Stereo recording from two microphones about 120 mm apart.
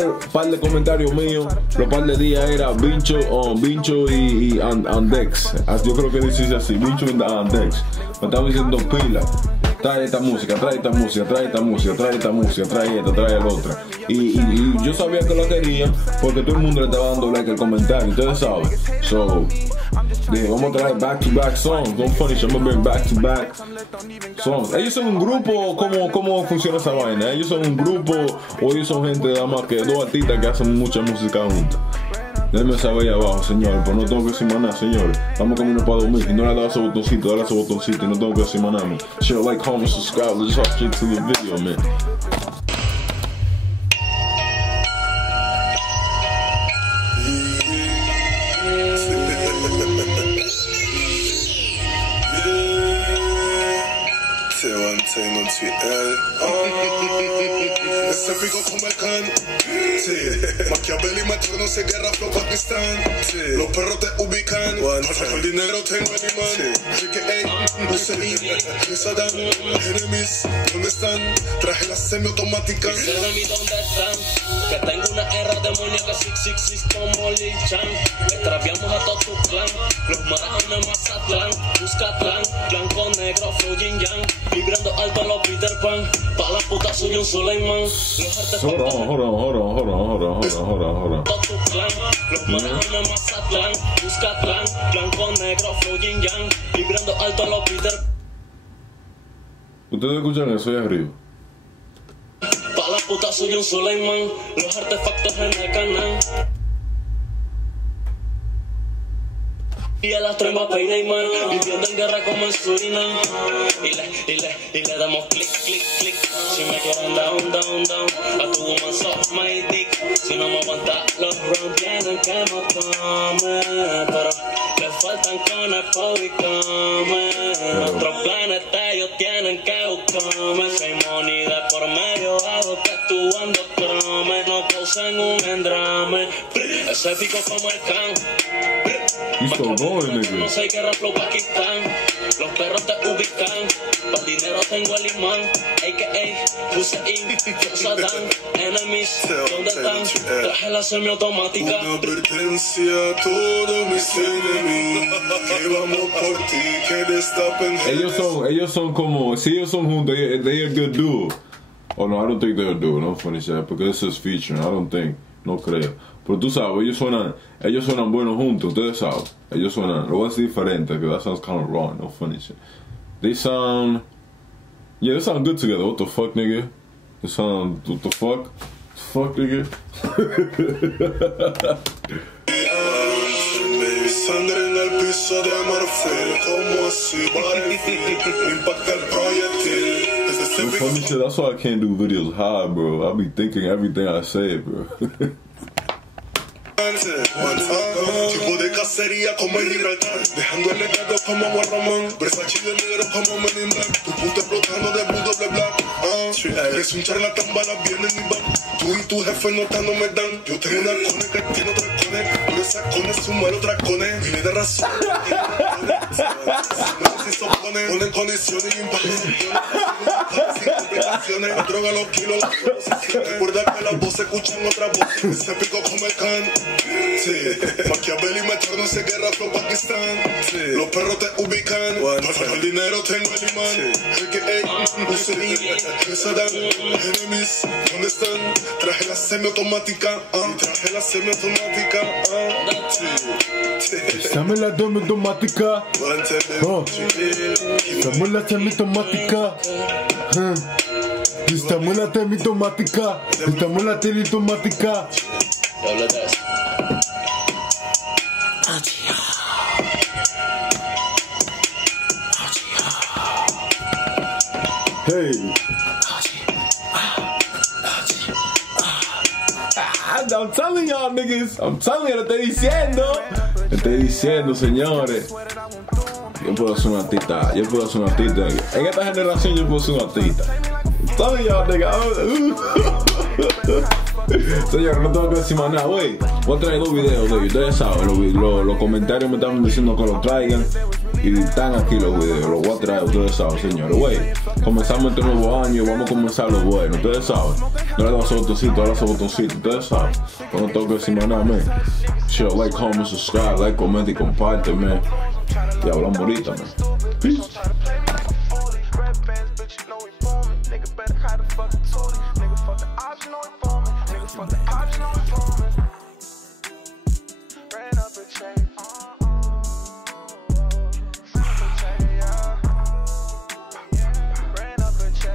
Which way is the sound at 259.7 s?
5° left (ahead or behind).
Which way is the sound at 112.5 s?
5° left (ahead or behind).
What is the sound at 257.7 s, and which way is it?
Music, 5° left (ahead or behind).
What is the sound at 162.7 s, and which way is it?
A man's voice, 10° left (ahead or behind).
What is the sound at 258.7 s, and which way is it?
Music, 15° left (ahead or behind).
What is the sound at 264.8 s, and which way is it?
Music, 5° left (ahead or behind).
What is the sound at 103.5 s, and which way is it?
A man's voice, 5° left (ahead or behind).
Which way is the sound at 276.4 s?
Centre (ahead or behind).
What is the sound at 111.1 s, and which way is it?
Speech, 5° left (ahead or behind).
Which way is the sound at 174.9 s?
10° left (ahead or behind).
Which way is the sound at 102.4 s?
5° left (ahead or behind).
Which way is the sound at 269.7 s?
10° left (ahead or behind).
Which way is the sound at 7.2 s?
Centre (ahead or behind).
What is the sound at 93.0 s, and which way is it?
Music, 5° left (ahead or behind).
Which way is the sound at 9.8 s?
Centre (ahead or behind).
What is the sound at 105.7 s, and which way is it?
A man's voice, 10° left (ahead or behind).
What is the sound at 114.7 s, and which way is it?
A man's voice, 5° left (ahead or behind).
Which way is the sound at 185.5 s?
10° left (ahead or behind).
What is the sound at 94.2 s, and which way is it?
Speech, 5° left (ahead or behind).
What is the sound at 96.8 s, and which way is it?
Music, 25° right (ahead or behind).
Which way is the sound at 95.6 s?
5° left (ahead or behind).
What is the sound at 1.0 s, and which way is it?
Music, centre (ahead or behind).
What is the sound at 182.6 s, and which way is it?
Music, 5° left (ahead or behind).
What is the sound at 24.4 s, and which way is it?
Speech, 5° left (ahead or behind).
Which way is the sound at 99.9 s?
15° left (ahead or behind).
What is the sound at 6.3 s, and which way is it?
Speech, 10° left (ahead or behind).